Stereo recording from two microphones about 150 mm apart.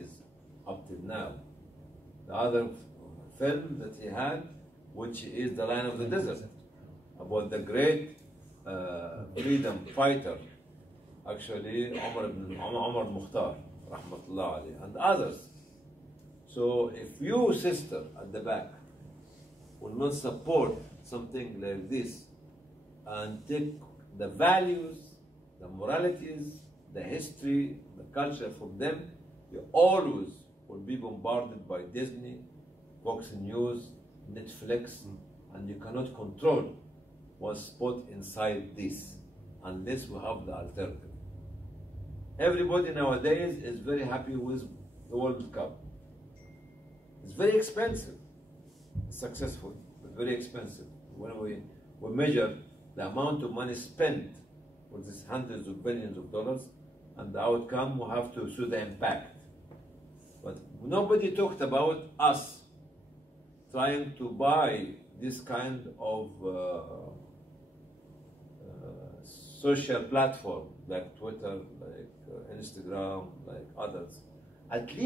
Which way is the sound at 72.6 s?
10° left (ahead or behind).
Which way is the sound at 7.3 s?
10° left (ahead or behind).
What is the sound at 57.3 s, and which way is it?
A man's voice, 10° left (ahead or behind).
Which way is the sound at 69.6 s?
10° left (ahead or behind).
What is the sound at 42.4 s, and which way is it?
A man's voice, 10° left (ahead or behind).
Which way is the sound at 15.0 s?
10° left (ahead or behind).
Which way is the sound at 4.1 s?
10° left (ahead or behind).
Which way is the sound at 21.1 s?
20° left (ahead or behind).